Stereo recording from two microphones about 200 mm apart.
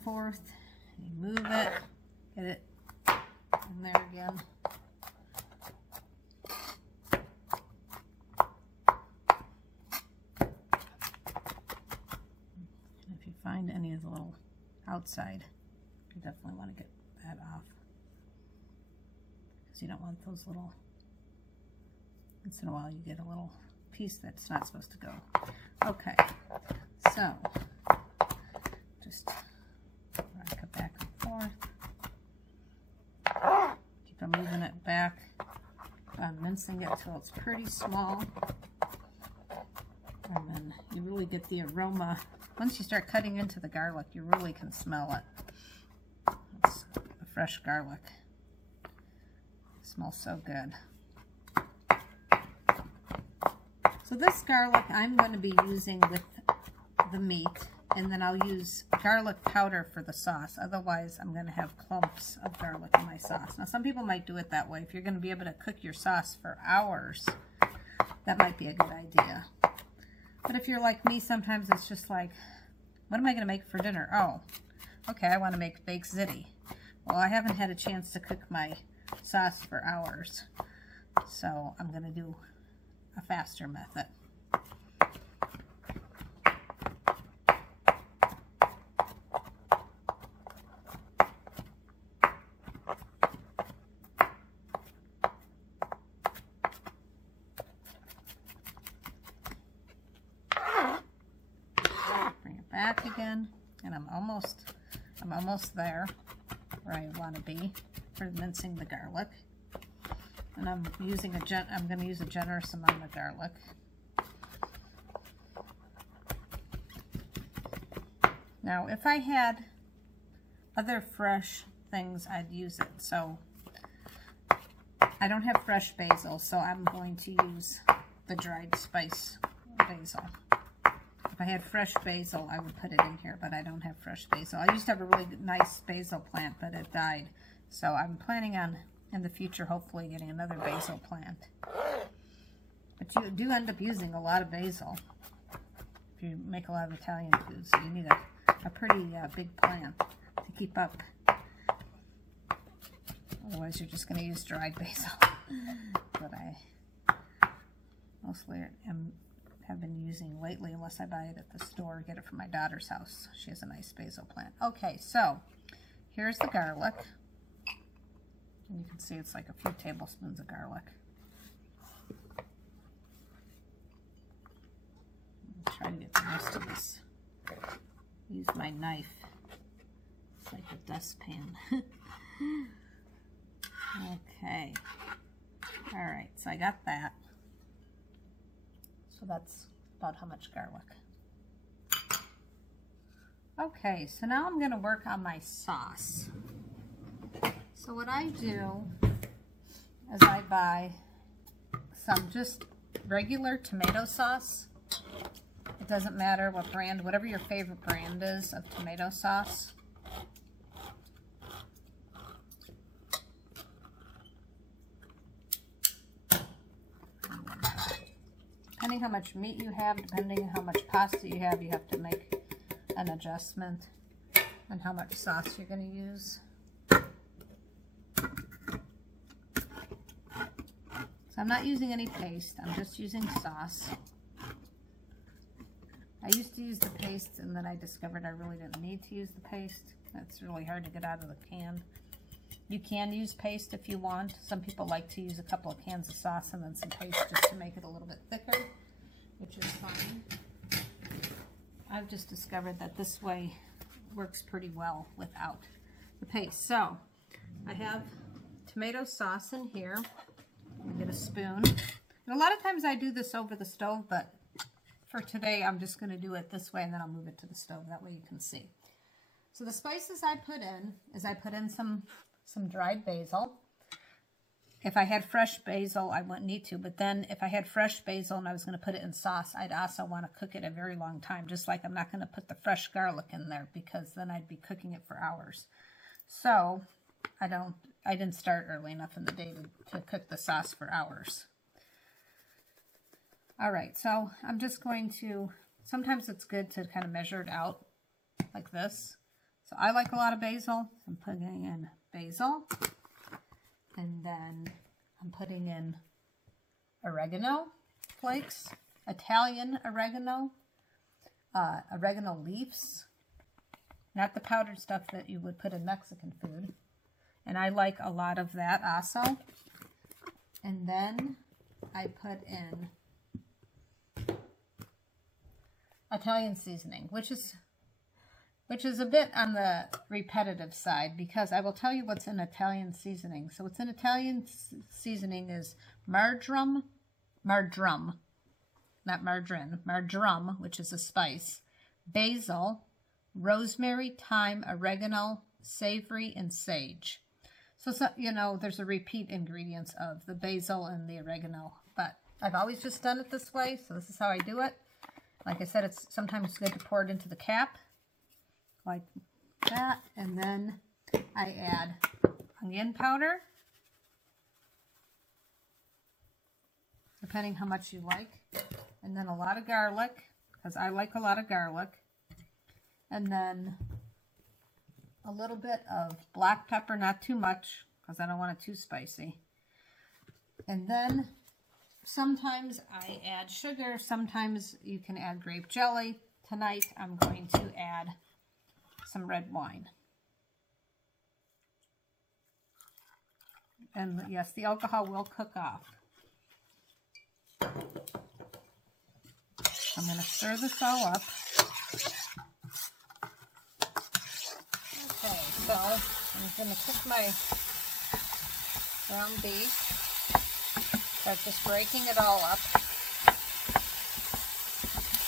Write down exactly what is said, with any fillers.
forth, you move it, get it in there again. And if you find any of the little outside, you definitely want to get that off, because you don't want those little, once in a while you get a little piece that's not supposed to go. Okay, so just rock it back and forth. Keep on moving it back. I'm mincing it till it's pretty small. And then you really get the aroma. Once you start cutting into the garlic, you really can smell it. It's the fresh garlic. It smells so good. So this garlic I'm going to be using with the meat, and then I'll use garlic powder for the sauce. Otherwise, I'm going to have clumps of garlic in my sauce. Now, some people might do it that way. If you're going to be able to cook your sauce for hours, that might be a good idea. But if you're like me, sometimes it's just like, what am I going to make for dinner? Oh, okay, I want to make baked ziti. Well, I haven't had a chance to cook my sauce for hours, so I'm going to do a faster method. Bring it back again, and I'm almost I'm almost there where I want to be for mincing the garlic. And I'm using a gen I'm going to use a generous amount of garlic. Now, if I had other fresh things, I'd use it. So I don't have fresh basil, so I'm going to use the dried spice basil. If I had fresh basil, I would put it in here, but I don't have fresh basil. I used to have a really nice basil plant, but it died. So I'm planning on, in the future, hopefully getting another basil plant. But you do end up using a lot of basil if you make a lot of Italian food, so you need a, a pretty uh, big plant to keep up. Otherwise, you're just going to use dried basil. But I mostly am, have been using lately, unless I buy it at the store or get it from my daughter's house. She has a nice basil plant. Okay, so here's the garlic. And you can see it's like a few tablespoons of garlic. I'll try to get the rest of this. Use my knife. It's like a dustpan. Okay. All right, so I got that. So that's about how much garlic. Okay, so now I'm going to work on my sauce. So what I do is I buy some just regular tomato sauce. It doesn't matter what brand, whatever your favorite brand is of tomato sauce. Depending how much meat you have, depending how much pasta you have, you have to make an adjustment on how much sauce you're going to use. So I'm not using any paste, I'm just using sauce. I used to use the paste and then I discovered I really didn't need to use the paste. That's really hard to get out of the can. You can use paste if you want. Some people like to use a couple of cans of sauce and then some paste just to make it a little bit thicker, which is fine. I've just discovered that this way works pretty well without the paste. So I have tomato sauce in here. I'm gonna get a spoon. And a lot of times I do this over the stove, but for today I'm just going to do it this way and then I'll move it to the stove. That way you can see. So the spices I put in is I put in some some dried basil. If I had fresh basil, I wouldn't need to, but then if I had fresh basil and I was going to put it in sauce, I'd also want to cook it a very long time, just like I'm not going to put the fresh garlic in there because then I'd be cooking it for hours. So I don't, I didn't start early enough in the day to, to cook the sauce for hours. All right, so I'm just going to, sometimes it's good to kind of measure it out like this. So I like a lot of basil. I'm putting in basil. And then I'm putting in oregano flakes, Italian oregano, uh, oregano leaves, not the powdered stuff that you would put in Mexican food. And I like a lot of that also. And then I put in Italian seasoning, which is which is a bit on the repetitive side, because I will tell you what's in Italian seasoning. So what's in Italian seasoning is marjoram, marjoram, not margarine, marjoram, which is a spice, basil, rosemary, thyme, oregano, savory, and sage. So, so you know, there's a repeat ingredients of the basil and the oregano, but I've always just done it this way, so this is how I do it. Like I said, it's sometimes good to pour it into the cap, like that, and then I add onion powder, depending how much you like, and then a lot of garlic, because I like a lot of garlic, and then a little bit of black pepper, not too much, because I don't want it too spicy, and then sometimes I add sugar, sometimes you can add grape jelly. Tonight I'm going to add some red wine. And yes, the alcohol will cook off. I'm going to stir this all up. Okay, so I'm going to cook my ground beef. Start just breaking it all up.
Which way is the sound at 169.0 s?
5° right (ahead or behind).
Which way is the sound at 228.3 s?
15° right (ahead or behind).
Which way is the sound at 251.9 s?
30° right (ahead or behind).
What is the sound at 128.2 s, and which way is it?
Speech, centre (ahead or behind).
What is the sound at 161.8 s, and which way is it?
Speech, centre (ahead or behind).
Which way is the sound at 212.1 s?
25° right (ahead or behind).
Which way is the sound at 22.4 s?
5° left (ahead or behind).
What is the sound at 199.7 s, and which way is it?
A woman's voice, 20° right (ahead or behind).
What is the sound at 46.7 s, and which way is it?
Chopping, centre (ahead or behind).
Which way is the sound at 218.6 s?
5° left (ahead or behind).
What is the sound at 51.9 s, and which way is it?
Chopping, 10° left (ahead or behind).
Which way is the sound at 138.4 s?
5° right (ahead or behind).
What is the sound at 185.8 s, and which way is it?
Speech, 5° right (ahead or behind).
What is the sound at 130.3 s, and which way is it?
Chopping, 10° right (ahead or behind).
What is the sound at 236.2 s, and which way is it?
Speech, 10° right (ahead or behind).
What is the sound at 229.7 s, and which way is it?
Filing, 15° right (ahead or behind).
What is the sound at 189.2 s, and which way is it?
A woman's voice, 5° right (ahead or behind).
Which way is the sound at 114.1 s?
25° left (ahead or behind).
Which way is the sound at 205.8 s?
10° right (ahead or behind).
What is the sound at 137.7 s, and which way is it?
A woman's voice, 5° right (ahead or behind).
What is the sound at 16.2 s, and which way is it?
Speech, 10° left (ahead or behind).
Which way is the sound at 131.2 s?
10° left (ahead or behind).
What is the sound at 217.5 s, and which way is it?
Cutlery, centre (ahead or behind).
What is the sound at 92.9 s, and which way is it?
Chopping, centre (ahead or behind).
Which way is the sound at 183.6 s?
5° right (ahead or behind).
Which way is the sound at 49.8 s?
5° left (ahead or behind).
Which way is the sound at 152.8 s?
5° left (ahead or behind).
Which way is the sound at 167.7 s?
5° left (ahead or behind).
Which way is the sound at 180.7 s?
Centre (ahead or behind).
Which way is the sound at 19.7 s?
10° left (ahead or behind).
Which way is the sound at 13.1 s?
Centre (ahead or behind).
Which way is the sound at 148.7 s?
10° left (ahead or behind).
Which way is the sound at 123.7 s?
Centre (ahead or behind).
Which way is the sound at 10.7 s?
15° left (ahead or behind).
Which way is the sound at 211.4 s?
25° right (ahead or behind).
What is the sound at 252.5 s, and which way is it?
Speech, 10° right (ahead or behind).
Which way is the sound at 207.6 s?
5° right (ahead or behind).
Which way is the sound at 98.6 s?
10° left (ahead or behind).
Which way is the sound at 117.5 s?
5° left (ahead or behind).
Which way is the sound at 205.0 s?
25° right (ahead or behind).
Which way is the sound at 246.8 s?
5° left (ahead or behind).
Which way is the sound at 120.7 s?
10° right (ahead or behind).